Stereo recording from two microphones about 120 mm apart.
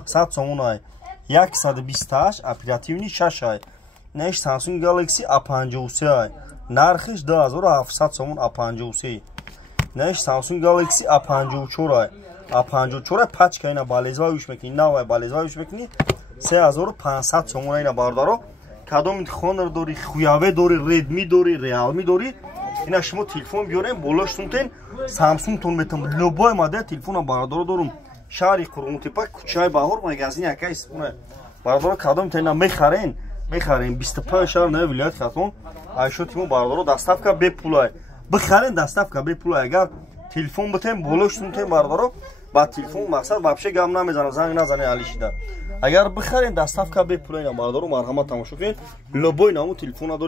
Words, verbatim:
сад яксад и бисташ оперативни шашай. Неш Samsung Galaxy А панҷоҳ и се нархиш ду ҳазору ҳафтсад сомон А панҷоҳ и се. Неш Samsung Galaxy А панҷоҳ и чор А панҷоҳ и чор пачка ина балезва юш мекини навай балезва юш мекини се ҳазору панҷсад сомон ина бардаро кадом Honor дори Huawei дори Redmi дори Realme дори ина шумо телефон биёрем болоштун тен Samsung тон метам любой модель телефона бардаро дорум шаҳри Қурғунтепа кӯчаи Баҳор магазини якай испуна бардаро кадом тена мехарен мехарем бисту панҷ шаҳр нави вилояти Хатон айшо тимо бардаро доставка бепулай бихарен доставка бепулай агар телефон битем болоштун тен бардаро ба телефон мақсад вообще гам намезанам занг назане алишида агар бихарен доставка бепулай бардаро марҳамат тамошо кунед любой намо телефона дори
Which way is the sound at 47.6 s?
40° left (ahead or behind).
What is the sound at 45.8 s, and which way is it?
Speech, 15° left (ahead or behind).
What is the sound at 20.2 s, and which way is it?
Speech, 30° left (ahead or behind).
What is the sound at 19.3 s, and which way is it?
Speech, centre (ahead or behind).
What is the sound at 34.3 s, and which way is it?
Speech, 20° left (ahead or behind).